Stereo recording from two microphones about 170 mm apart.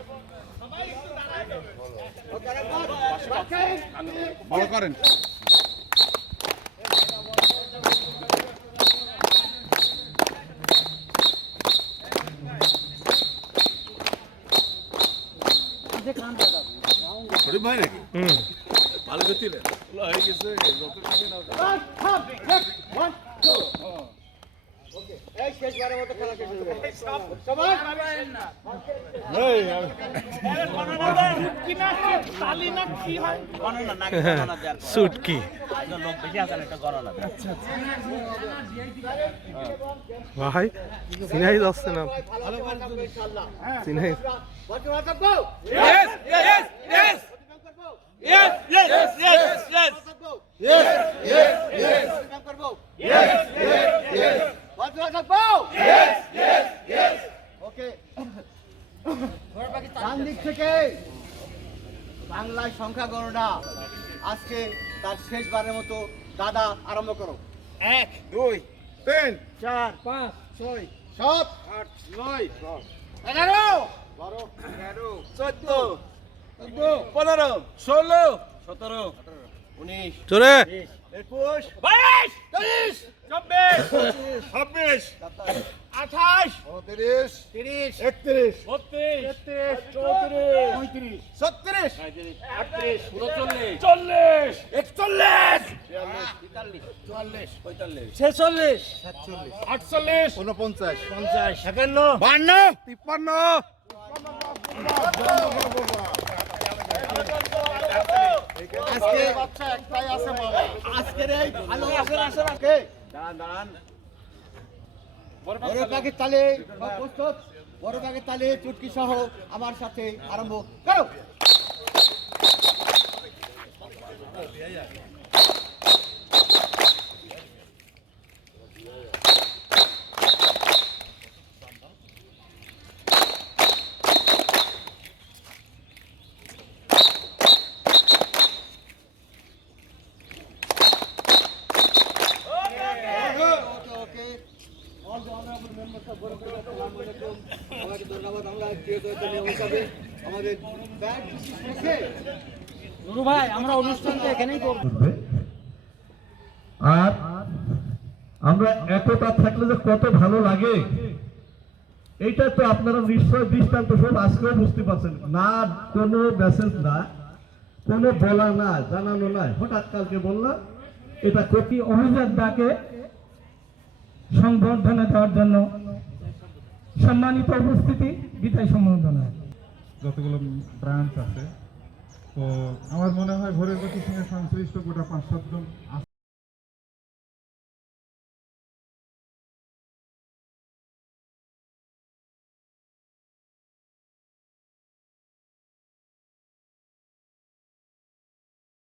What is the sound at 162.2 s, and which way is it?
A man's voice, centre (ahead or behind).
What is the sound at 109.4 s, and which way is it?
Speech, 5° right (ahead or behind).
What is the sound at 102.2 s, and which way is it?
A man's voice, 90° right.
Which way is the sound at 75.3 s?
10° right (ahead or behind).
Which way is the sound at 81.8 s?
35° right (ahead or behind).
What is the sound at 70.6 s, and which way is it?
A man's voice, 50° left (ahead or behind).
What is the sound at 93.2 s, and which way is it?
Speech, 15° right (ahead or behind).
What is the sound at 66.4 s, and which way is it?
A man's voice, centre (ahead or behind).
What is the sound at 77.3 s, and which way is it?
A man's voice, 5° right (ahead or behind).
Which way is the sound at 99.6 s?
65° right (ahead or behind).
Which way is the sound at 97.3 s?
20° right (ahead or behind).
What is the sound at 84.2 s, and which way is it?
A man's voice, 35° right (ahead or behind).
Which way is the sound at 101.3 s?
25° right (ahead or behind).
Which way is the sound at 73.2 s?
5° right (ahead or behind).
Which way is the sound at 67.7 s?
35° right (ahead or behind).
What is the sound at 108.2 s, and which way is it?
Run, 5° right (ahead or behind).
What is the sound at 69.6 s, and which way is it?
A man's voice, 5° left (ahead or behind).